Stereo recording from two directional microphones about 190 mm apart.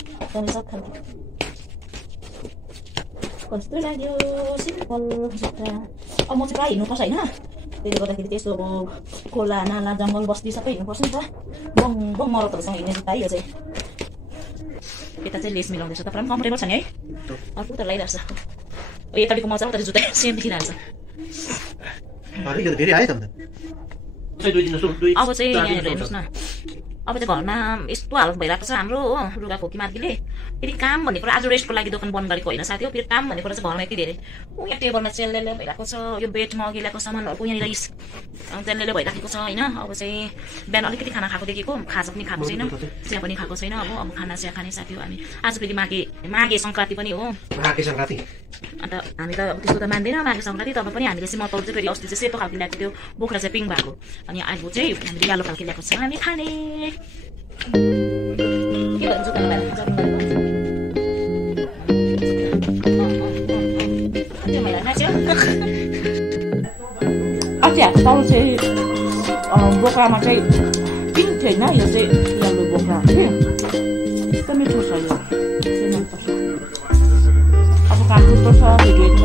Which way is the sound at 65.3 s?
15° left (ahead or behind).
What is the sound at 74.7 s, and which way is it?
Music, 15° right (ahead or behind).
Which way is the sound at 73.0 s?
Centre (ahead or behind).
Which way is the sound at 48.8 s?
Centre (ahead or behind).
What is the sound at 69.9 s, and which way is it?
Music, 15° right (ahead or behind).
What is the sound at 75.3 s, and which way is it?
Music, centre (ahead or behind).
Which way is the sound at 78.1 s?
15° right (ahead or behind).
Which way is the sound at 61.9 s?
Centre (ahead or behind).